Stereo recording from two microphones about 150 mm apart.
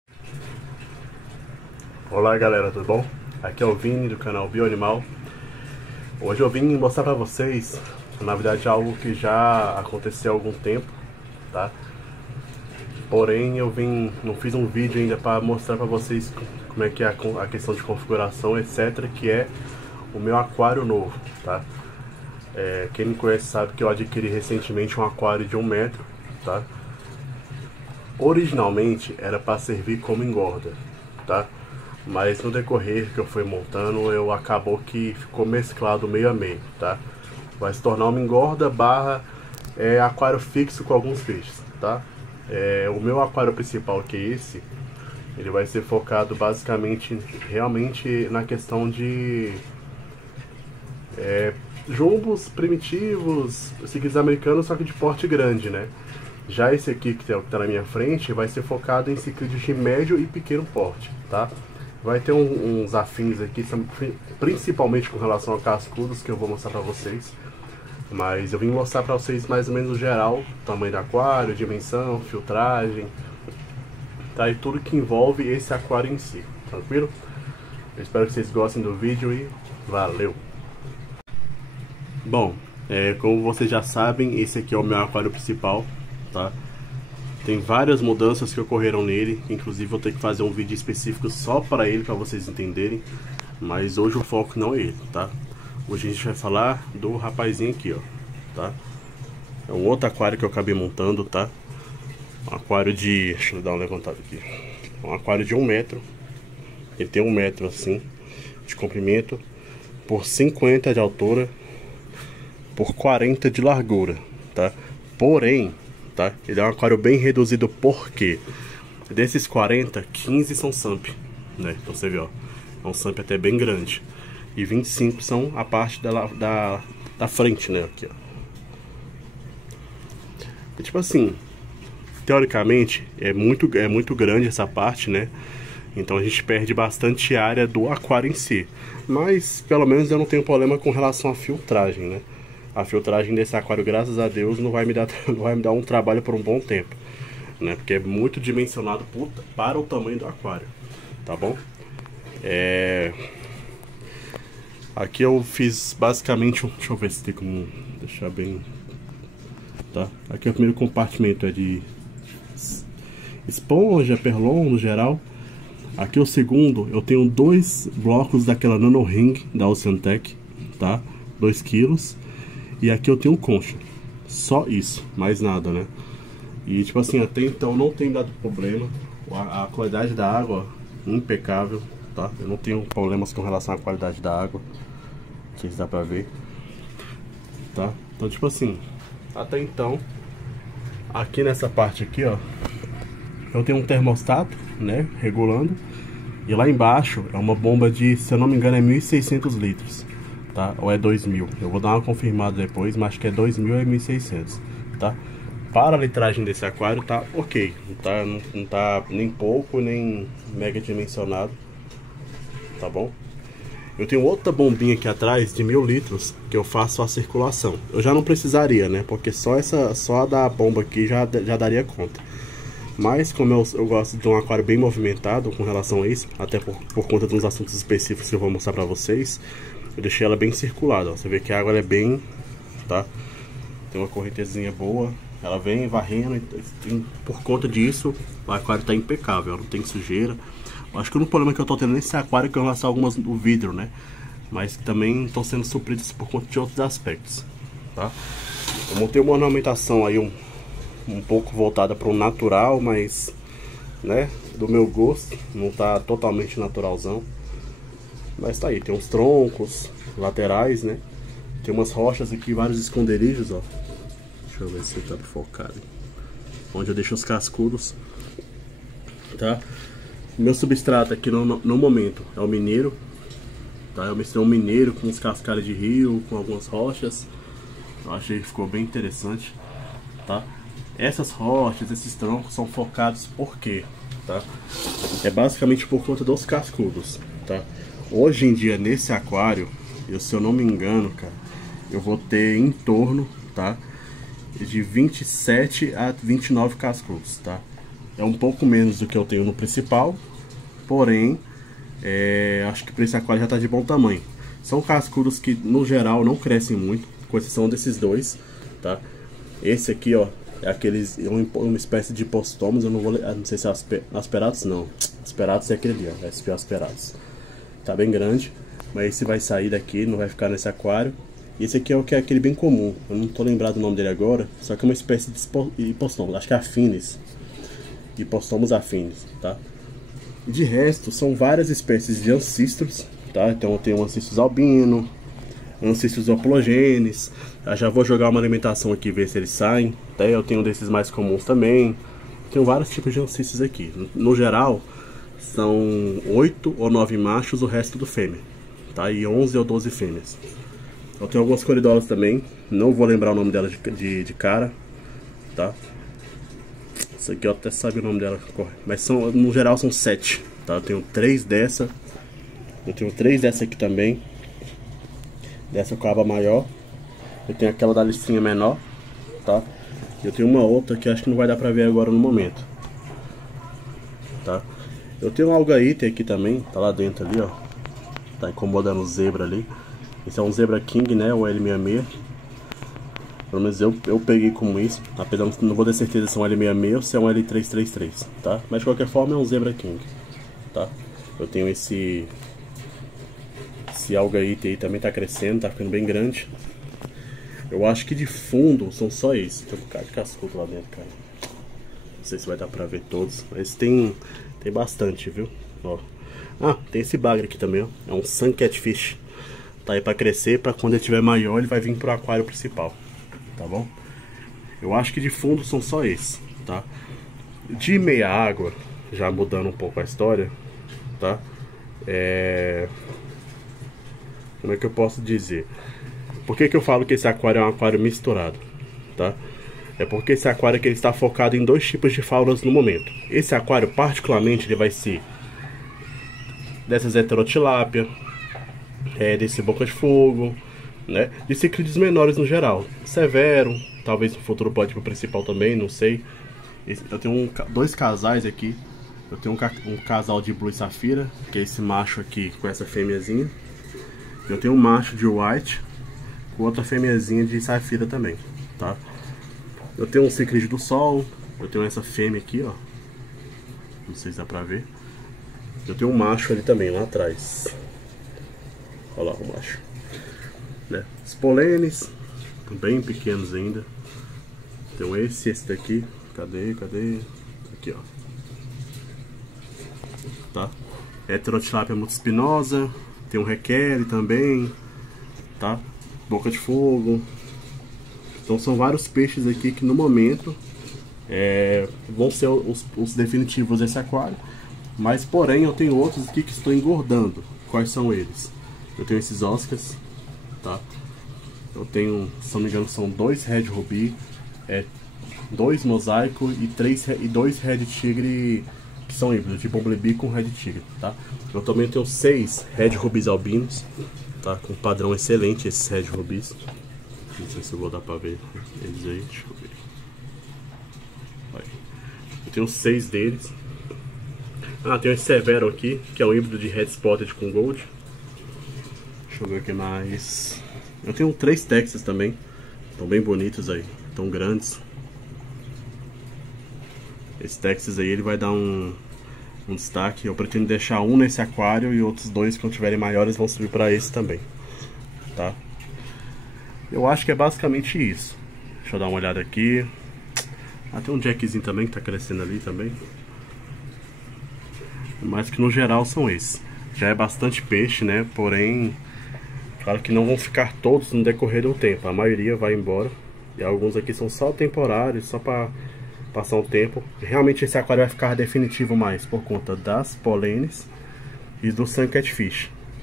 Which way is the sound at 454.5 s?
20° left (ahead or behind).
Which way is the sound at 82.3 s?
15° left (ahead or behind).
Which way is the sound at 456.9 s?
15° left (ahead or behind).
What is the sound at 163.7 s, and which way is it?
Speech, 15° right (ahead or behind).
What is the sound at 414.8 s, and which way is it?
Speech, 10° left (ahead or behind).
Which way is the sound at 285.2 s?
20° left (ahead or behind).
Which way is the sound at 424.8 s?
10° left (ahead or behind).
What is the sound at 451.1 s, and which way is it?
Speech, 25° left (ahead or behind).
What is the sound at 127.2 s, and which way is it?
Speech, 40° left (ahead or behind).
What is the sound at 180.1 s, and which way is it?
A man's voice, 20° right (ahead or behind).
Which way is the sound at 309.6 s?
10° left (ahead or behind).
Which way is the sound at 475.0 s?
15° left (ahead or behind).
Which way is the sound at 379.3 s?
15° left (ahead or behind).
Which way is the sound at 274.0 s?
20° left (ahead or behind).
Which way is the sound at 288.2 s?
10° left (ahead or behind).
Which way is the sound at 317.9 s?
25° left (ahead or behind).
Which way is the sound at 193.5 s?
15° left (ahead or behind).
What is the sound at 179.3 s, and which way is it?
Speech, 35° right (ahead or behind).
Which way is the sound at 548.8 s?
10° left (ahead or behind).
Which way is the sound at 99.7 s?
15° left (ahead or behind).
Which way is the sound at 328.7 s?
35° left (ahead or behind).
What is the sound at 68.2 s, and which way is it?
Speech, 10° left (ahead or behind).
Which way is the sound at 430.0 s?
15° left (ahead or behind).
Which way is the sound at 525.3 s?
10° right (ahead or behind).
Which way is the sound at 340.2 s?
Centre (ahead or behind).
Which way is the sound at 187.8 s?
25° right (ahead or behind).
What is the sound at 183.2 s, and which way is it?
Speech, 20° left (ahead or behind).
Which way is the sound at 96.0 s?
15° left (ahead or behind).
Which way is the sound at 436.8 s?
5° left (ahead or behind).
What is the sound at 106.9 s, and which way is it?
Speech, 5° right (ahead or behind).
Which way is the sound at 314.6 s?
25° left (ahead or behind).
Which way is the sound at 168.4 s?
20° right (ahead or behind).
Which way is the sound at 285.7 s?
10° left (ahead or behind).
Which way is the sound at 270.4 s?
20° left (ahead or behind).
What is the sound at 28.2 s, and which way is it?
Speech, 10° left (ahead or behind).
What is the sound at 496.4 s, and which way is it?
Speech, 15° left (ahead or behind).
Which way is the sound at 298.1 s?
35° left (ahead or behind).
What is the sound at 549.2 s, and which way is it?
Speech, 10° left (ahead or behind).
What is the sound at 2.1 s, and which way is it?
Speech, 15° left (ahead or behind).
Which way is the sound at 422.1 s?
10° left (ahead or behind).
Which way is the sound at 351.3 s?
10° left (ahead or behind).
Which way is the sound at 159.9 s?
20° right (ahead or behind).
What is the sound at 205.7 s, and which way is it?
Speech, 10° left (ahead or behind).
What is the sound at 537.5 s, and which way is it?
Speech, 5° left (ahead or behind).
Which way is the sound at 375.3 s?
5° left (ahead or behind).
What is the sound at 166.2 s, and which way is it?
Speech, 40° left (ahead or behind).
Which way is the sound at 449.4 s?
20° left (ahead or behind).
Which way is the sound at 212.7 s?
5° left (ahead or behind).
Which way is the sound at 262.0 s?
15° left (ahead or behind).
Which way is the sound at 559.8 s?
5° left (ahead or behind).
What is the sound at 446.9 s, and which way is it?
Speech, 20° left (ahead or behind).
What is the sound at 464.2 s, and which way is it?
Speech, 30° left (ahead or behind).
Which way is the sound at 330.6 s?
25° left (ahead or behind).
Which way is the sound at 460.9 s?
25° left (ahead or behind).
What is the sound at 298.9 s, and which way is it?
Speech, 45° left (ahead or behind).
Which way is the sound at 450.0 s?
45° left (ahead or behind).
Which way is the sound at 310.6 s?
10° left (ahead or behind).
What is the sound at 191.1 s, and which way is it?
Speech, 15° right (ahead or behind).